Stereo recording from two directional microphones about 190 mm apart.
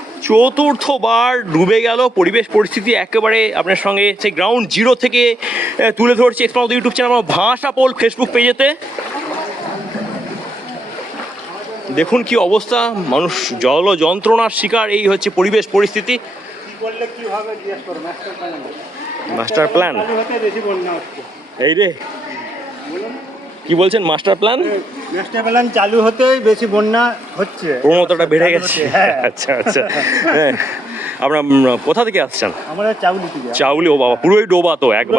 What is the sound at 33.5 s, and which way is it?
Speech, 10° right (ahead or behind).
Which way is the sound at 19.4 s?
15° right (ahead or behind).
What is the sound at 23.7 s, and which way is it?
Speech, 30° right (ahead or behind).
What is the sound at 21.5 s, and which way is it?
Speech, 25° right (ahead or behind).